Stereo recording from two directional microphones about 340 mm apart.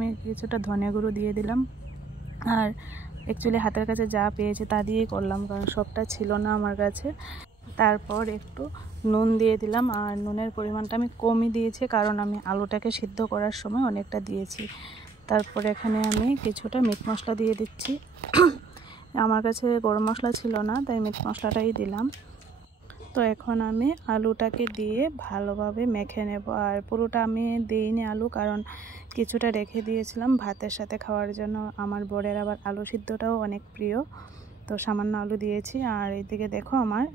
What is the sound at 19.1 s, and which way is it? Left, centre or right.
Speech, centre.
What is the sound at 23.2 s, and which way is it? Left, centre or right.
Speech, right.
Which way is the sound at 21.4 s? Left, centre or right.
Right.